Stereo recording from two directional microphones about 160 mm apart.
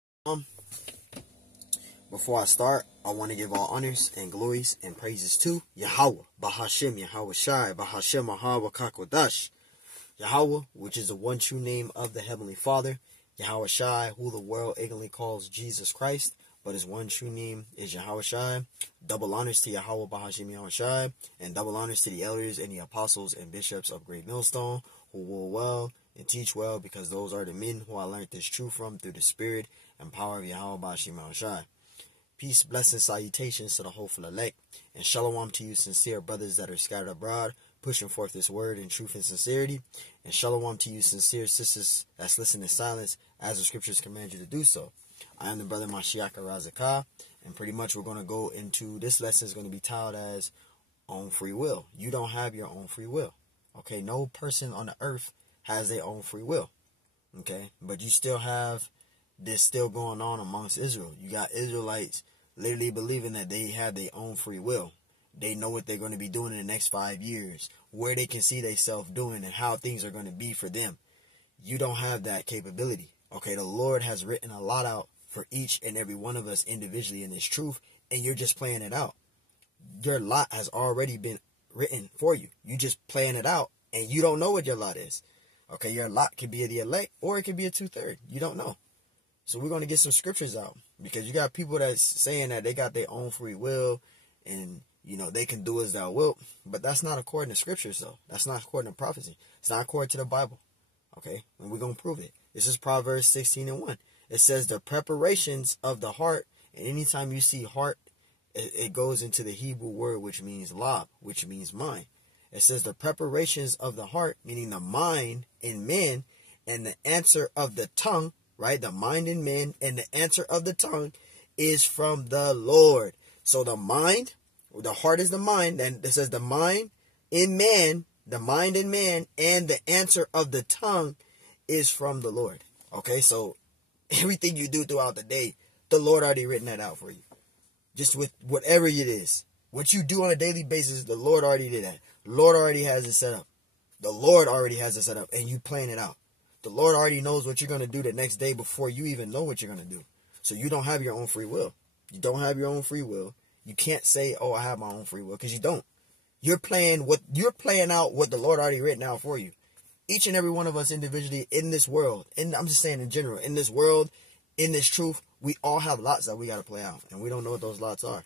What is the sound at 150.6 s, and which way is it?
Speech, 30° left (ahead or behind).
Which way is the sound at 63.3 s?
35° left (ahead or behind).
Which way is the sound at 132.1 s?
30° left (ahead or behind).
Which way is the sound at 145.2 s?
25° left (ahead or behind).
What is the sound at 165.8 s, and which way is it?
Speech, 25° left (ahead or behind).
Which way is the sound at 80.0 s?
30° left (ahead or behind).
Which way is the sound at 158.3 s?
30° left (ahead or behind).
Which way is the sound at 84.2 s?
30° left (ahead or behind).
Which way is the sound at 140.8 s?
30° left (ahead or behind).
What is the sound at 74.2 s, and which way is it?
Speech, 40° left (ahead or behind).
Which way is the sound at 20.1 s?
25° left (ahead or behind).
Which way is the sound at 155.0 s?
30° left (ahead or behind).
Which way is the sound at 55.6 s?
25° left (ahead or behind).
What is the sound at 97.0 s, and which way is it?
Speech, 30° left (ahead or behind).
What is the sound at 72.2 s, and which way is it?
Speech, 25° left (ahead or behind).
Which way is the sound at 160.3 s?
30° left (ahead or behind).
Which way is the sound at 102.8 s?
25° left (ahead or behind).